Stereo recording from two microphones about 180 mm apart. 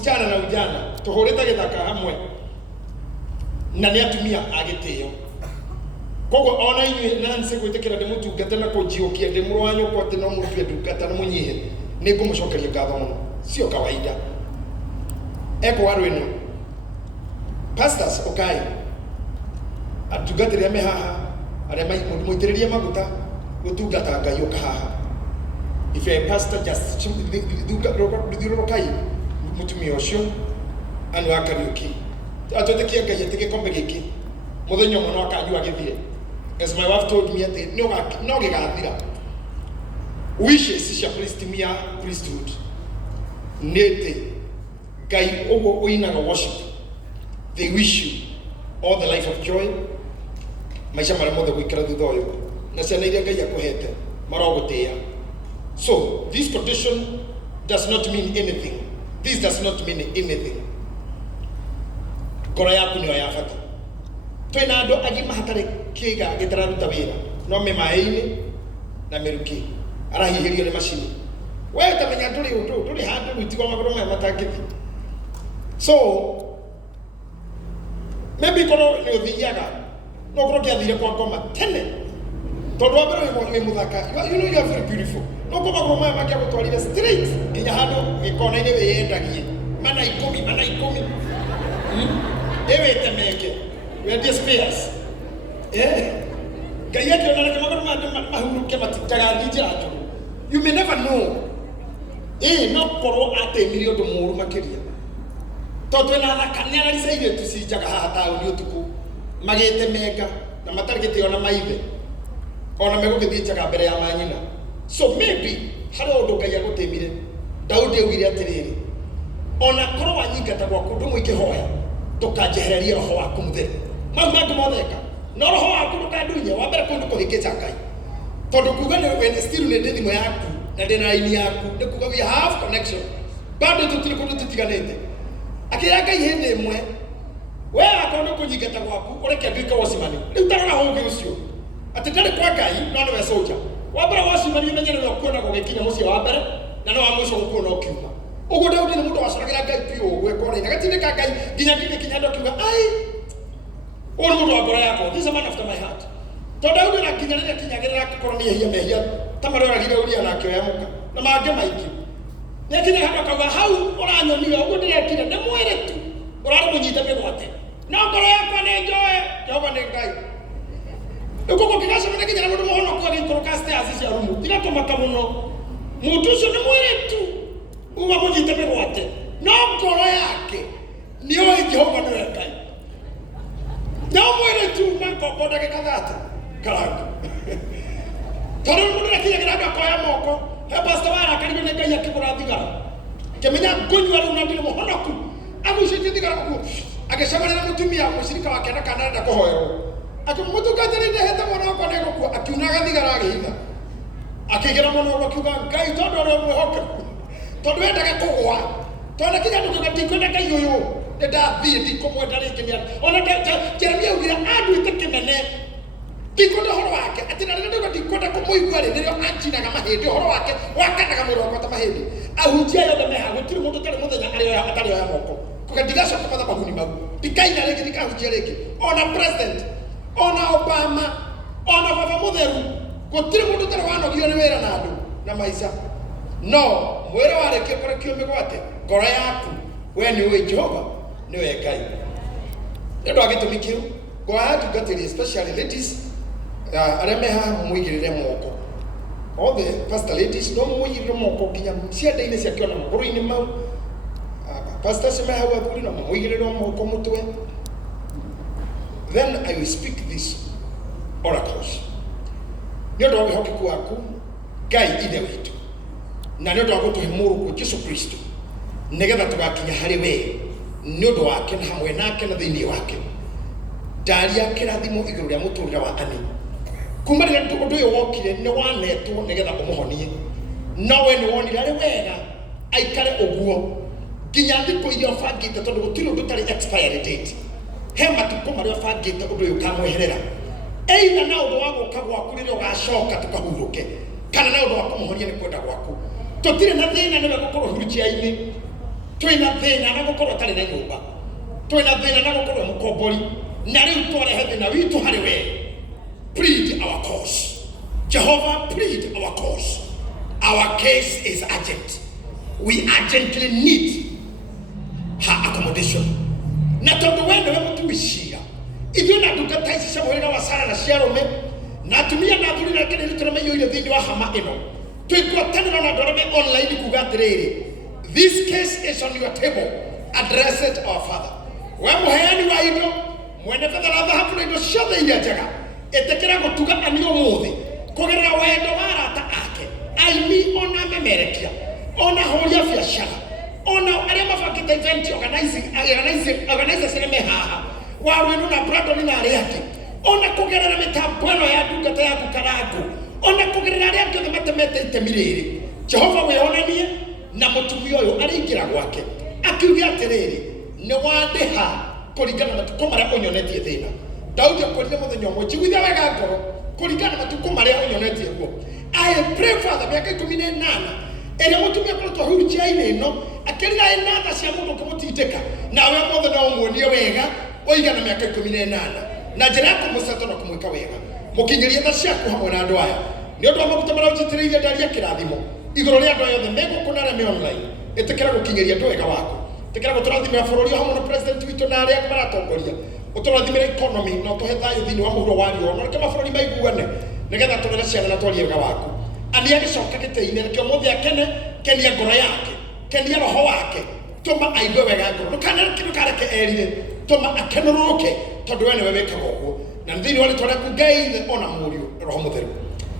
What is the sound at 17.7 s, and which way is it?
A man's voice, 45° left (ahead or behind).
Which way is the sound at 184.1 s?
55° left (ahead or behind).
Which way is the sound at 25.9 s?
45° left (ahead or behind).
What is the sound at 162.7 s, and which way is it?
A woman's voice, 55° left (ahead or behind).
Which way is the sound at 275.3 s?
55° left (ahead or behind).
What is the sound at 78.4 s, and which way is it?
A man's voice, 45° left (ahead or behind).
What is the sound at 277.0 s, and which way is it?
A man's voice, 55° left (ahead or behind).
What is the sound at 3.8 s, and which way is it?
A man's voice, 45° left (ahead or behind).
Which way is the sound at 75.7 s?
45° left (ahead or behind).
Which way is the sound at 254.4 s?
50° left (ahead or behind).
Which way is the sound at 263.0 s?
50° left (ahead or behind).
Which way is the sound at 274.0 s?
55° left (ahead or behind).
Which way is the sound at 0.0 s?
50° left (ahead or behind).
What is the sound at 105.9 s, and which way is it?
A woman's voice, 60° left (ahead or behind).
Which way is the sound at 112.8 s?
50° left (ahead or behind).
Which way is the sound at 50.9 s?
50° left (ahead or behind).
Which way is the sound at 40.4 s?
50° left (ahead or behind).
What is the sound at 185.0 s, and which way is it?
A man's voice, 55° left (ahead or behind).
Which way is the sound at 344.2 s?
50° left (ahead or behind).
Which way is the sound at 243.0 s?
55° left (ahead or behind).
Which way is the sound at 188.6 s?
55° left (ahead or behind).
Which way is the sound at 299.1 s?
50° left (ahead or behind).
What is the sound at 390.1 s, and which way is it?
Speech, 50° left (ahead or behind).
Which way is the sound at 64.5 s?
45° left (ahead or behind).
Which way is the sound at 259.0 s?
55° left (ahead or behind).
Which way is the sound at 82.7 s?
45° left (ahead or behind).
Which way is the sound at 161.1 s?
50° left (ahead or behind).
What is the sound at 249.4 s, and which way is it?
Speech, 55° left (ahead or behind).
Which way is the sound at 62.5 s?
45° left (ahead or behind).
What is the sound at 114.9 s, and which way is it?
A man's voice, 55° left (ahead or behind).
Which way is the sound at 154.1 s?
50° left (ahead or behind).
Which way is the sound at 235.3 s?
50° left (ahead or behind).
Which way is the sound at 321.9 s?
55° left (ahead or behind).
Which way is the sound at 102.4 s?
30° left (ahead or behind).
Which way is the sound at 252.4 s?
55° left (ahead or behind).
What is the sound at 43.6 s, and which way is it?
A woman's voice, 50° left (ahead or behind).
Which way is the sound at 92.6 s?
65° left (ahead or behind).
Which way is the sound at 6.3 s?
50° left (ahead or behind).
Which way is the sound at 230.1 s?
55° left (ahead or behind).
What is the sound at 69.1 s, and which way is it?
A man's voice, 45° left (ahead or behind).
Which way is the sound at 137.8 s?
50° left (ahead or behind).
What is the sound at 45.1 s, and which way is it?
A woman's voice, 50° left (ahead or behind).